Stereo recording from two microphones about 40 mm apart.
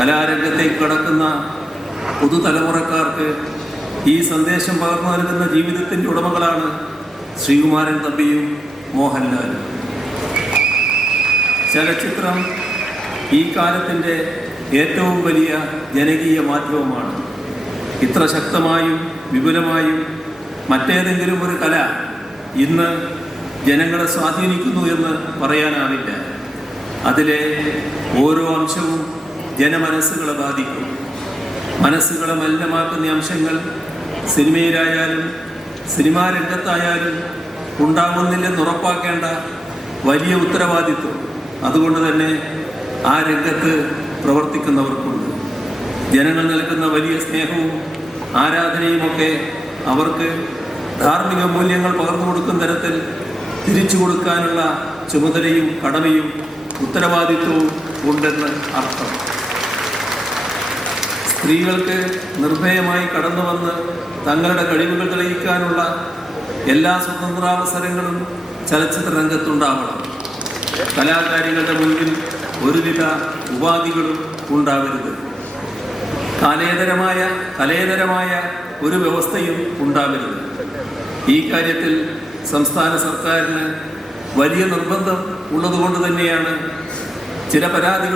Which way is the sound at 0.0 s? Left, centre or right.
Centre.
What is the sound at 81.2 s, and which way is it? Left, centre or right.
A man's voice, centre.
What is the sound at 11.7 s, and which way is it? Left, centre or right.
A man's voice, centre.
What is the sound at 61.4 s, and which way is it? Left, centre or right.
A man's voice, centre.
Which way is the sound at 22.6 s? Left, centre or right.
Centre.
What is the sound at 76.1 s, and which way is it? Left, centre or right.
A man's voice, centre.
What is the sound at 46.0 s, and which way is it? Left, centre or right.
A man's voice, centre.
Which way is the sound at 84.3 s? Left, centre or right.
Centre.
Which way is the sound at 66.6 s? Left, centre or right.
Centre.